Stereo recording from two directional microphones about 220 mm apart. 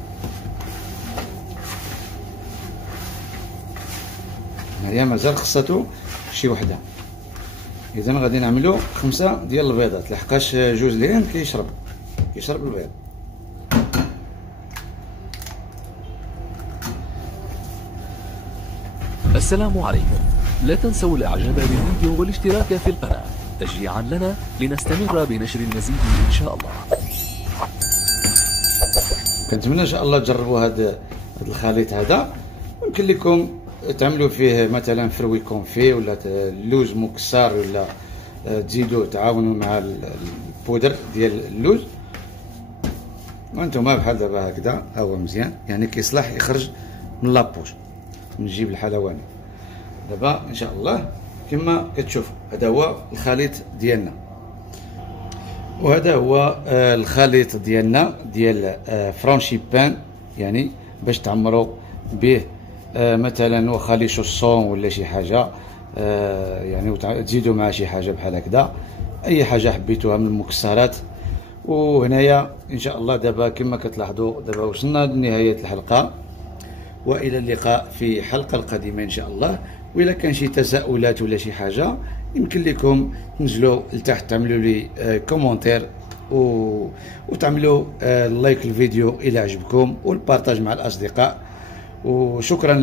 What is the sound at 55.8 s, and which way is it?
Speech, 40° left (ahead or behind).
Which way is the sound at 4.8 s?
25° left (ahead or behind).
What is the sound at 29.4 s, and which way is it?
Speech, 25° left (ahead or behind).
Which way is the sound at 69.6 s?
30° left (ahead or behind).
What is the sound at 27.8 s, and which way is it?
Alarm clock, centre (ahead or behind).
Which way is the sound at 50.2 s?
30° left (ahead or behind).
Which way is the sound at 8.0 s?
25° left (ahead or behind).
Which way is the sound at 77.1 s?
35° left (ahead or behind).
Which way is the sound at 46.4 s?
40° left (ahead or behind).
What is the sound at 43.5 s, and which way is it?
A man's voice, 30° left (ahead or behind).